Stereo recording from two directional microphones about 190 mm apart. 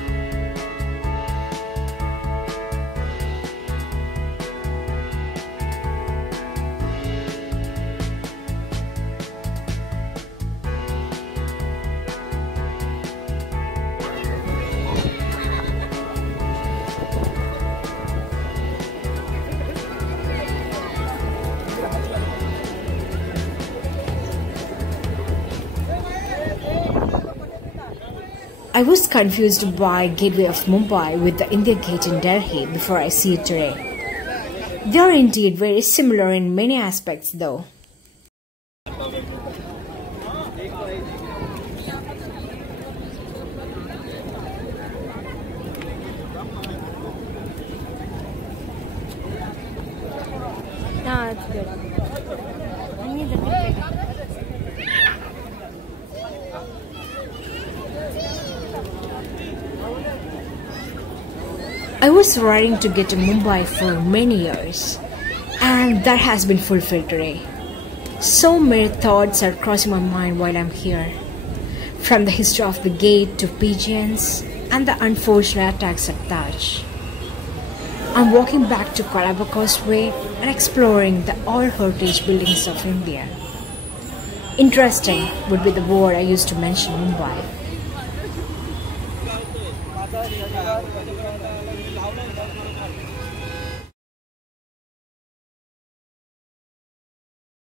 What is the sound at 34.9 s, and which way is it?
A woman's voice, 20° left (ahead or behind).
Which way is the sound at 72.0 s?
20° left (ahead or behind).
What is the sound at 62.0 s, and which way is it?
A woman's voice, 15° left (ahead or behind).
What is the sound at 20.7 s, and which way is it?
Music, centre (ahead or behind).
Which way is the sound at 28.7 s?
15° left (ahead or behind).